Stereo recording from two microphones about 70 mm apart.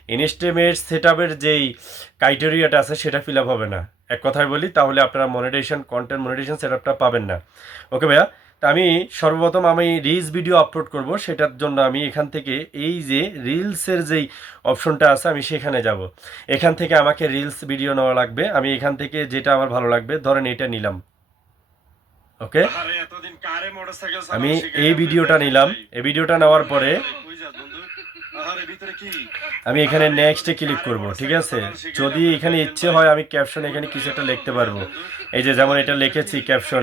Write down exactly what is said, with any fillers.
ইনস্টেমেট সেটআপের যেই ক্রাইটেরিয়াটা আছে সেটা ফিল আপ হবে না, এক কথায় বলি, তাহলে আপনারা মনিটাইজেশন কন্টেন্ট মনিটাইজেশন সেটআপটা পাবেন না। ওকে ভাইয়া, তা আমি সর্বপ্রথম আমি রিলস ভিডিও আপলোড করব, সেটার জন্য আমি এখান থেকে এই যে রিলসের যেই অপশনটা আছে আমি সেখানে যাব। এখান থেকে আমাকে রিলস ভিডিও নেওয়া লাগবে, আমি এখান থেকে যেটা আমার ভালো লাগবে ধরেন এটা নিলাম। ওকে, আমি এই ভিডিওটা নিলাম। এই ভিডিওটা নেওয়ার পরে আমি এখানে নেক্সটে ক্লিক করব। ঠিক আছে, যদি এখানে ইচ্ছে হয় আমি ক্যাপশন এখানে কিছু একটা লিখতে পারবো। এই যে যেমন এটা লিখেছি ক্যাপশন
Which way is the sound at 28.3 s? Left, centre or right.
Right.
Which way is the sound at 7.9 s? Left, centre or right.
Left.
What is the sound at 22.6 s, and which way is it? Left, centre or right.
Speech, right.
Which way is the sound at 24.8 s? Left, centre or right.
Left.